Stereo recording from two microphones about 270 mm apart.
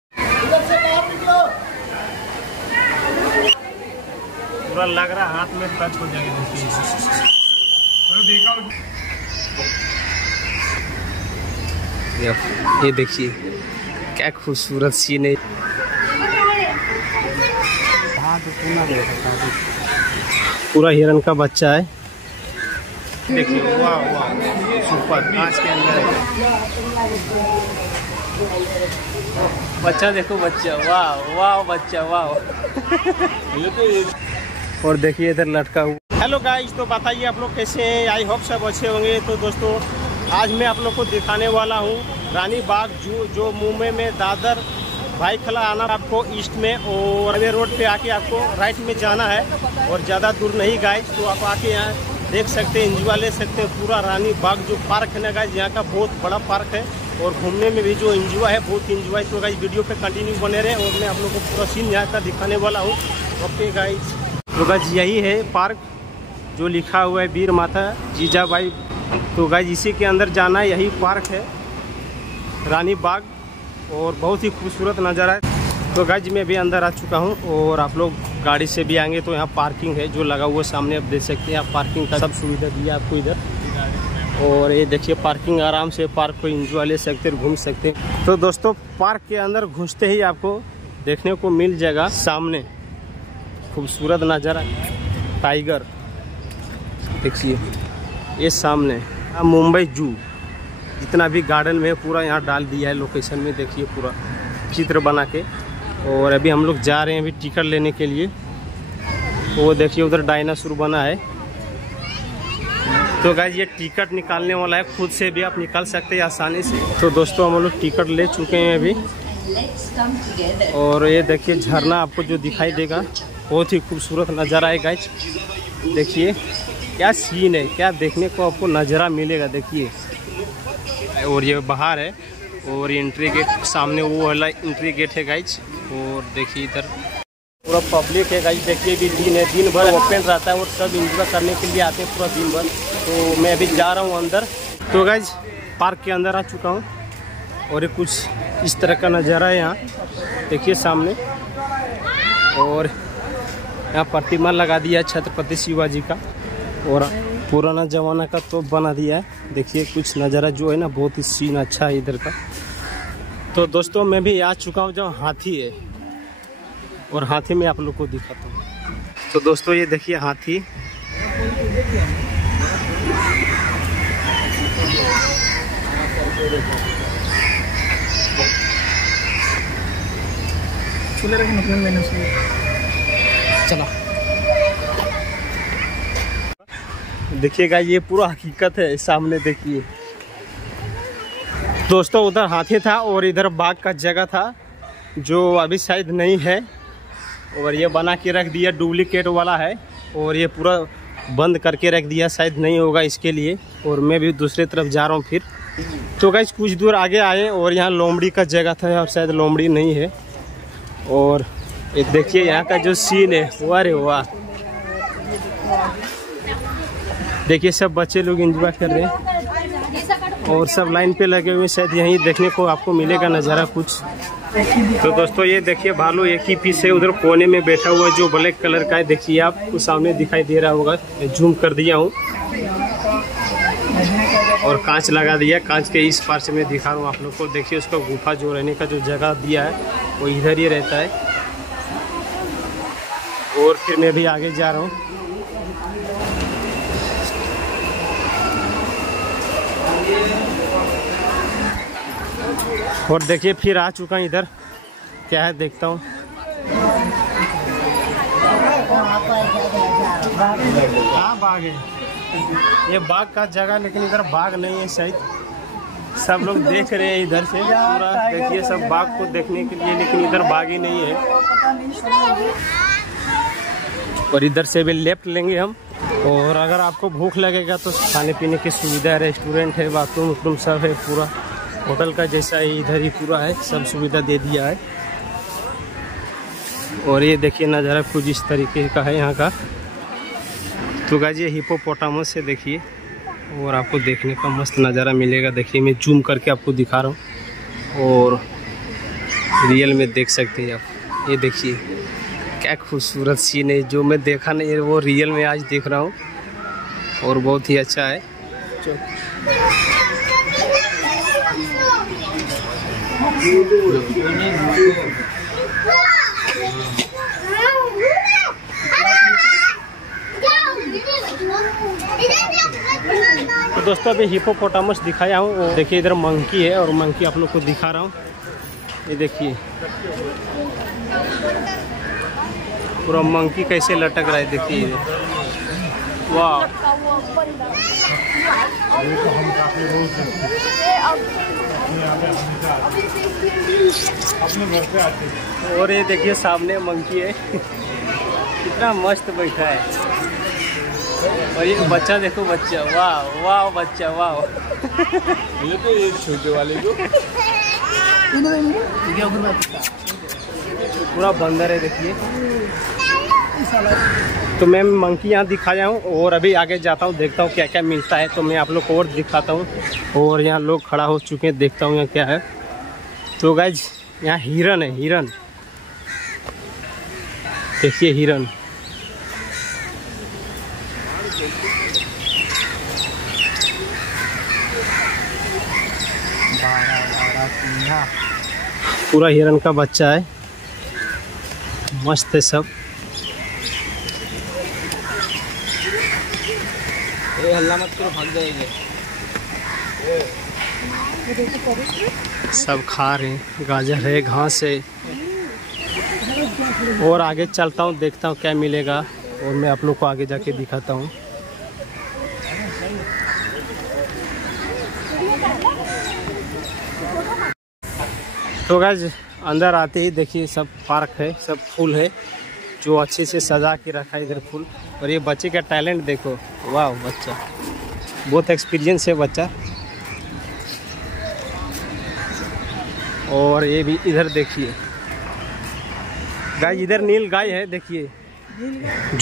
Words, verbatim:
पूरा लग रहा हाथ में टच हो जाएगा। देखा ये देखिए क्या खूबसूरत सीन है। पूरा हिरन का बच्चा है, देखिए वाह वाह सुपर कांच के अंदर है बच्चा। देखो बच्चा, वाह वाह बच्चा वाह। और देखिए इधर लटका हुआ। हेलो गाइस, तो बताइए आप लोग कैसे हैं? आई होप सब अच्छे होंगे। तो दोस्तों आज मैं आप लोग को दिखाने वाला हूँ रानी बाग जू, जो मुंबई में दादर भाईखला आना आपको ईस्ट में, और हाईवे रोड पे आके आपको राइट में जाना है और ज़्यादा दूर नहीं गाइस। तो आप आके यहाँ देख सकते हैं, एंजॉय ले सकते हैं पूरा रानी बाग जो पार्क है ना गाइस, यहाँ का बहुत बड़ा पार्क है और घूमने में भी जो एंजॉय है बहुत एंजॉय। तो गाइस वीडियो पे कंटिन्यू बने रहे और मैं आप लोग को पूरा सीन यहाँ का दिखाने वाला हूँ। ओके गाइस, तो गाइस यही है पार्क जो लिखा हुआ है वीर माता जीजाबाई। तो गाइस इसी के अंदर जाना है, यही पार्क है रानी बाग और बहुत ही खूबसूरत नज़ारा है। तो गाइस मैं भी अंदर आ चुका हूं और आप लोग गाड़ी से भी आएंगे तो यहाँ पार्किंग है जो लगा हुआ सामने, आप देख सकते हैं। आप पार्किंग का सब सुविधा दिया आपको इधर, और ये देखिए पार्किंग आराम से पार्क को एंजॉय ले सकते हैं, घूम सकते हैं। तो दोस्तों पार्क के अंदर घुसते ही आपको देखने को मिल जाएगा सामने खूबसूरत नज़ारा टाइगर। देखिए ये सामने मुंबई जू जितना भी गार्डन में पूरा यहाँ डाल दिया है लोकेशन में, देखिए पूरा चित्र बना के। और अभी हम लोग जा रहे हैं अभी टिकट लेने के लिए। वो देखिए उधर डायनासोर बना है। तो गाइस ये टिकट निकालने वाला है, खुद से भी आप निकाल सकते हैं आसानी से। तो दोस्तों हम लोग टिकट ले चुके हैं अभी, और ये देखिए झरना आपको जो दिखाई देगा बहुत ही खूबसूरत नज़ारा है गाइस। देखिए क्या सीन है, क्या देखने को आपको नज़ारा मिलेगा देखिए। और ये बाहर है और एंट्री गेट सामने वो वाला एंट्री गेट है गाइज। और देखिए इधर पूरा पब्लिक है गाइज। देखिए भी दिन है, दिन भर ओपन रहता है और सब इंजॉय करने के लिए आते हैं पूरा दिन भर। तो मैं अभी जा रहा हूँ अंदर। तो गाइज पार्क के अंदर आ चुका हूँ और ये कुछ इस तरह का नज़ारा है यहाँ, देखिए सामने। और यहाँ प्रतिमा लगा दिया है छत्रपति शिवाजी का, और पुराना ज़माना का तोप बना दिया है। देखिए कुछ नज़ारा जो है ना बहुत ही सीन अच्छा है इधर का। तो दोस्तों मैं भी आ चुका हूँ जहाँ हाथी है, और हाथी में आप लोग को दिखाता हूँ। तो दोस्तों ये देखिए हाथी, चला देखिएगा ये पूरा हकीकत है सामने। देखिए दोस्तों उधर हाथी था और इधर बाग का जगह था जो अभी शायद नहीं है, और ये बना के रख दिया, डुप्लीकेट वाला है और ये पूरा बंद करके रख दिया, शायद नहीं होगा इसके लिए। और मैं भी दूसरे तरफ जा रहा हूँ फिर। तो गाइस कुछ दूर आगे आए और यहाँ लोमड़ी का जगह था और शायद लोमड़ी नहीं है। और ये देखिए यहाँ का जो सीन है, वाह रे वाह। देखिए सब बच्चे लोग एंजॉय कर रहे हैं। और सब लाइन पे लगे हुए, शायद यहीं देखने को आपको मिलेगा नज़ारा कुछ। तो दोस्तों ये देखिए भालू एक ही पीस है, उधर कोने में बैठा हुआ जो ब्लैक कलर का है, देखिए आपको सामने दिखाई दे रहा होगा, जूम कर दिया हूँ और कांच लगा दिया। कांच के इस पार से मैं दिखा रहा हूँ आप लोग को। देखिए उसका गुफा जो रहने का जो जगह दिया है वो इधर ही रहता है। और फिर मैं भी आगे जा रहा हूँ। और देखिए फिर आ चुका हूँ इधर, क्या है देखता हूँ। हाँ बाघ है, ये बाघ का जगह, लेकिन इधर बाघ नहीं है शायद। सब लोग देख रहे हैं इधर से पूरा, देखिए सब बाघ को देखने के लिए, लेकिन इधर बाघ ही नहीं है। और इधर से भी लेफ्ट लेंगे हम। और अगर आपको भूख लगेगा तो खाने पीने की सुविधा है, रेस्टोरेंट है, बाथरूम वथरूम सब है, पूरा होटल का जैसा ही इधर ही पूरा है, सब सुविधा दे दिया है। और ये देखिए नज़ारा कुछ इस तरीके का है यहाँ का। तो गाइस ये हिप्पोपोटामस है देखिए, और आपको देखने का मस्त नज़ारा मिलेगा। देखिए मैं जूम करके आपको दिखा रहा हूँ और रियल में देख सकते हैं आप। ये देखिए क्या खूबसूरत सीन है, जो मैं देखा नहीं है वो रियल में आज देख रहा हूँ और बहुत ही अच्छा है। तो दोस्तों अभी हिप्पोपोटामस दिखाया हूँ। देखिए इधर मंकी है और मंकी आप लोग को दिखा रहा हूँ। ये देखिए पूरा मंकी कैसे लटक रहा है, देखिए वाह। और ये देखिए सामने मंकी है, कितना मस्त बैठा है। और ये बच्चा देखो, बच्चा वाह वाह, बच्चा वाह। ये तो ये छोटे वाले को पूरा बंदर है देखिए। तो मैं मंकी यहाँ दिखाया हूँ और अभी आगे जाता हूँ, देखता हूँ क्या क्या मिलता है। तो मैं आप लोग को और दिखाता हूँ। और यहाँ लोग खड़ा हो चुके हैं, देखता हूँ यहाँ क्या है। तो गाइज यहाँ हिरन है, हिरन देखिए, हिरन। पूरा हिरन का बच्चा है, मस्त है सब। ए हल्ला मत करो, भाग जाएंगे। सब खा रहे हैं, गाजर है, घास है। और आगे चलता हूँ, देखता हूँ क्या मिलेगा और मैं आप लोग को आगे जाके दिखाता हूँ। तो गाइस अंदर आते ही देखिए सब पार्क है, सब फूल है जो अच्छे से सजा के रखा है इधर फूल। और ये बच्चे का टैलेंट देखो, वाह बच्चा बहुत एक्सपीरियंस है बच्चा। और ये भी इधर देखिए गाइस, इधर नील गाय है देखिए।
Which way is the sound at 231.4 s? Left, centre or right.
Centre.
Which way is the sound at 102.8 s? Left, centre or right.
Centre.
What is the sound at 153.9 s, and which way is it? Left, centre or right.
Speech, centre.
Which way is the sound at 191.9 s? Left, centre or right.
Centre.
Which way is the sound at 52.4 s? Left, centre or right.
Centre.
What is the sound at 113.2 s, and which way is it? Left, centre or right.
A man's voice, centre.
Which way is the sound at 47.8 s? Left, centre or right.
Centre.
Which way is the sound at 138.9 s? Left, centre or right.
Centre.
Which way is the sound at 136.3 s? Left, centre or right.
Left.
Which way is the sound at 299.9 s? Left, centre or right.
Right.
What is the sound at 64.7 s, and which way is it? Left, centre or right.
Speech, centre.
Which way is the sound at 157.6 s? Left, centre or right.
Centre.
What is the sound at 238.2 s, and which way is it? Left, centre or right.
Speech, centre.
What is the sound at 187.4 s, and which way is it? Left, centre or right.
Speech, centre.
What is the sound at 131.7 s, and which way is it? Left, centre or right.
Speech, centre.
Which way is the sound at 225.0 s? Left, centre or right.
Centre.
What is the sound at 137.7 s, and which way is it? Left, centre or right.
Speech, centre.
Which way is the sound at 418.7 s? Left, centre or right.
Centre.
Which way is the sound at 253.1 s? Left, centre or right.
Centre.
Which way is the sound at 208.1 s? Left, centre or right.
Centre.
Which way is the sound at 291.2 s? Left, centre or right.
Centre.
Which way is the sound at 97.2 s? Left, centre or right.
Centre.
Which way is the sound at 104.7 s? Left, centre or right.
Centre.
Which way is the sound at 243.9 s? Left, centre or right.
Centre.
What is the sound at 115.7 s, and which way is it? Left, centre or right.
Speech, centre.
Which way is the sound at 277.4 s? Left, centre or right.
Centre.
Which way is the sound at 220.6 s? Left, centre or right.
Centre.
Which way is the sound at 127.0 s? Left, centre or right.
Centre.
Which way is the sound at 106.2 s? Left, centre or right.
Centre.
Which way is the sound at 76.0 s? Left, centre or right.
Centre.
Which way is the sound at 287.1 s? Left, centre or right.
Centre.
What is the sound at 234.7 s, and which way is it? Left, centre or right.
Speech, centre.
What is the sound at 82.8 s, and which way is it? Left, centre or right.
Speech, centre.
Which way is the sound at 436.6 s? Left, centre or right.
Centre.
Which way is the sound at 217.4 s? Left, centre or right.
Centre.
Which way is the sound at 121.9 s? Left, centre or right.
Centre.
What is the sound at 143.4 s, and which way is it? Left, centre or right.
Speech, centre.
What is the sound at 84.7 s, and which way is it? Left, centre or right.
Speech, centre.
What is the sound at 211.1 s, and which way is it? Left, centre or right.
Speech, centre.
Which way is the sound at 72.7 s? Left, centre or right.
Centre.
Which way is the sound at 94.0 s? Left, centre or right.
Centre.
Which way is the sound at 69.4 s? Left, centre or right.
Centre.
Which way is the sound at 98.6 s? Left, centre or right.
Centre.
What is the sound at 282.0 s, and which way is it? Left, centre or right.
Speech, centre.